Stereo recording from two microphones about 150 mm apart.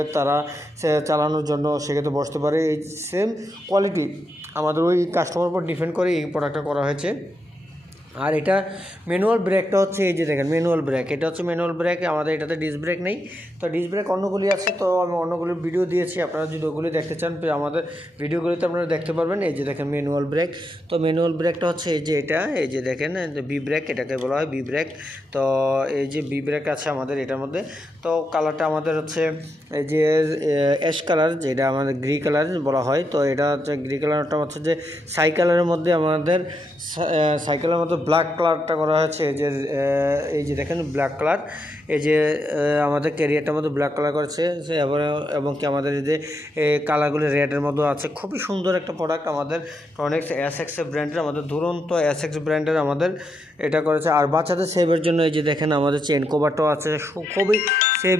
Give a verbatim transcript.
তারা চালানোর জন্য সেক্ষেত্রে বসতে পারে। এই সেম কোয়ালিটি আমাদের ওই কাস্টমার উপর ডিপেন্ড করে এই প্রোডাক্টটা করা হয়েছে। আর এটা ম্যানুয়াল ব্রেকটা হচ্ছে এই যে দেখেন ম্যানুয়াল ব্রেক, এটা হচ্ছে ম্যানুয়াল ব্রেক, আমাদের এটাতে ডিস্ক ব্রেক নেই। তো ডিস্ক ব্রেক অন্যগুলি আছে, তো আমি অন্যগুলির ভিডিও দিয়েছি, আপনারা যদি ওগুলি দেখতে চান আমাদের ভিডিওগুলিতে আপনারা দেখতে পারবেন। এই যে দেখেন ম্যানুয়াল ব্রেক, তো ম্যানুয়াল ব্রেকটা হচ্ছে এই যে এটা, এই যে দেখেন বি ব্রেক, এটাকে বলা হয় বি ব্রেক। তো এই যে বি ব্রেক আছে আমাদের এটার মধ্যে। তো কালারটা আমাদের হচ্ছে এই যে অ্যাশ কালার, যেটা আমাদের গ্রি কালার বলা হয়। তো এটা হচ্ছে গ্রি কালারটা হচ্ছে যে সাইকেলের মধ্যে আমাদের সাইকেলের মধ্যে ব্ল্যাক কালারটা করা হয়েছে। এই যে এই যে দেখেন ব্ল্যাক কালার, এই যে আমাদের ক্যারিয়ারটার মধ্যে ব্ল্যাক কালার করেছে এবং কি আমাদের এই যে কালারগুলি রেডের মধ্যে আছে। খুবই সুন্দর একটা প্রোডাক্ট আমাদের টনিক্স এস এক্স ব্র্যান্ডের, আমাদের দুরন্ত এস এক্স ব্র্যান্ডের আমাদের এটা করেছে। আর বাচ্চাদের সেভের জন্য এই যে দেখেন আমাদের চেন কভারটাও আছে, খুবই সেভ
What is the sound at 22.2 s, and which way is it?
Speech, 10° right (ahead or behind).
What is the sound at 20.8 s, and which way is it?
Speech, 35° right (ahead or behind).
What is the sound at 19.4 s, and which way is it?
Speech, 10° right (ahead or behind).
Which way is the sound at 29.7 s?
15° right (ahead or behind).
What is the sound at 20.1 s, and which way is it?
Speech, 25° right (ahead or behind).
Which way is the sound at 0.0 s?
20° right (ahead or behind).